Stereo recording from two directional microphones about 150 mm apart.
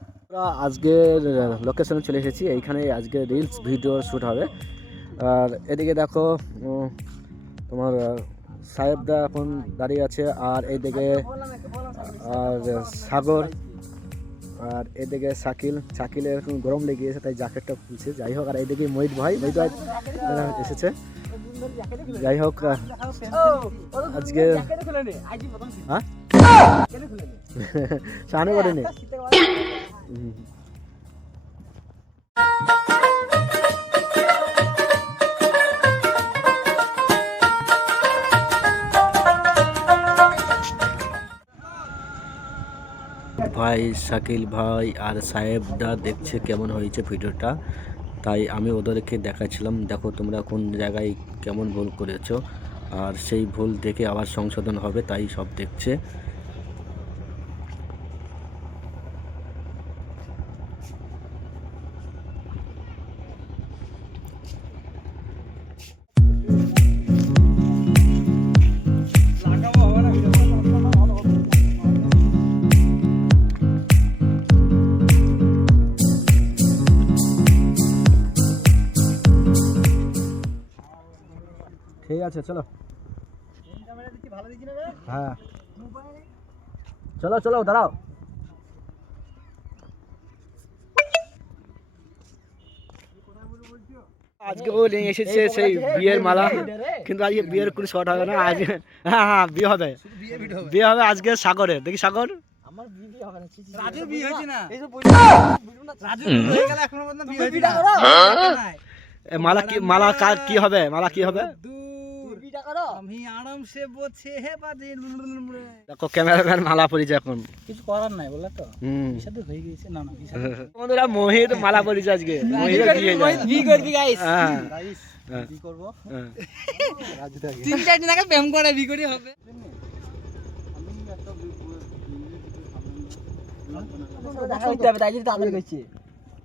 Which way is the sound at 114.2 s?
65° right (ahead or behind).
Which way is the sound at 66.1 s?
Centre (ahead or behind).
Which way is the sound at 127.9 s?
70° right (ahead or behind).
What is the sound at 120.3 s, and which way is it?
A man's voice, 10° right (ahead or behind).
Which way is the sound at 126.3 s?
65° right (ahead or behind).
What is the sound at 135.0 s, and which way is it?
Speech, 70° right (ahead or behind).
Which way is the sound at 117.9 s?
45° right (ahead or behind).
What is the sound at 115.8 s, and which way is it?
Speech, 5° right (ahead or behind).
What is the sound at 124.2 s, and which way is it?
A man's voice, 5° right (ahead or behind).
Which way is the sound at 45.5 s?
10° left (ahead or behind).